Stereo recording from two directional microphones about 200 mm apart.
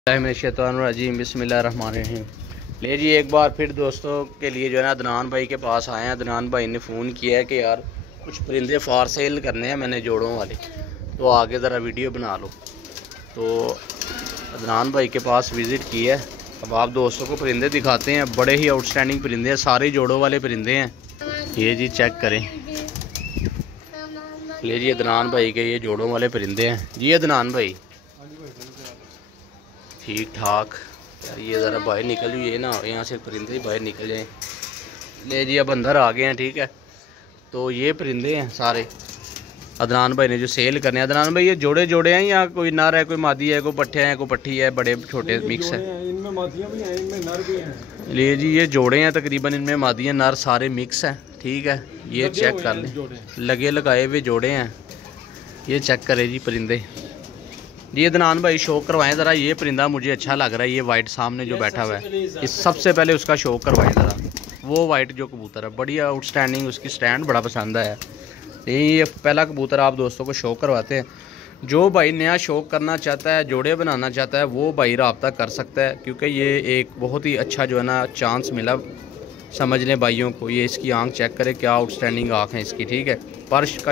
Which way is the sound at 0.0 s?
5° right (ahead or behind).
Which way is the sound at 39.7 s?
Centre (ahead or behind).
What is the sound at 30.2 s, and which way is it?
Speech, centre (ahead or behind).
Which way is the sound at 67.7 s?
15° right (ahead or behind).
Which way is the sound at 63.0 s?
Centre (ahead or behind).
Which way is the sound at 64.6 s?
5° left (ahead or behind).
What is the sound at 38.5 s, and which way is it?
Speech, 10° right (ahead or behind).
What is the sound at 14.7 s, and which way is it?
A man's voice, 5° right (ahead or behind).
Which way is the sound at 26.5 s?
25° right (ahead or behind).